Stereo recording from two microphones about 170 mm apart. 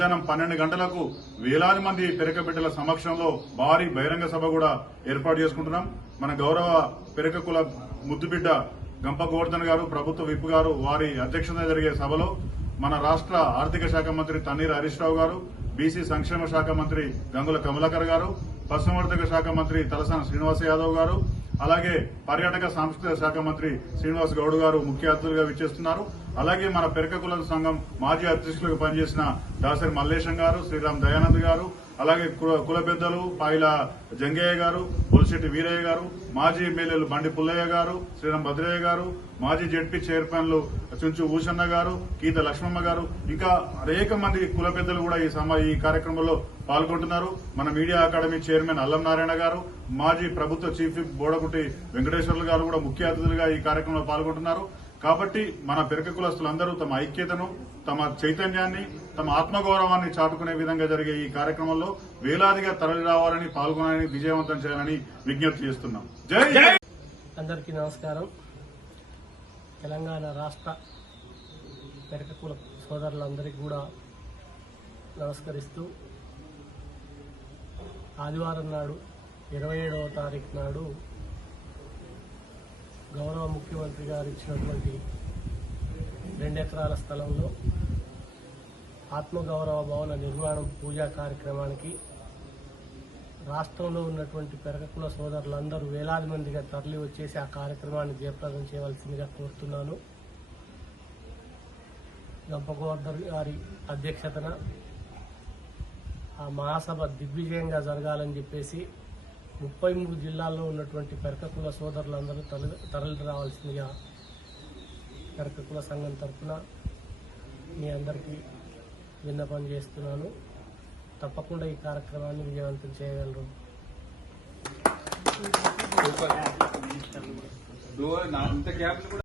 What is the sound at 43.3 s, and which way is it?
A man's voice, centre (ahead or behind).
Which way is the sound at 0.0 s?
Centre (ahead or behind).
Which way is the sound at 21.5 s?
Centre (ahead or behind).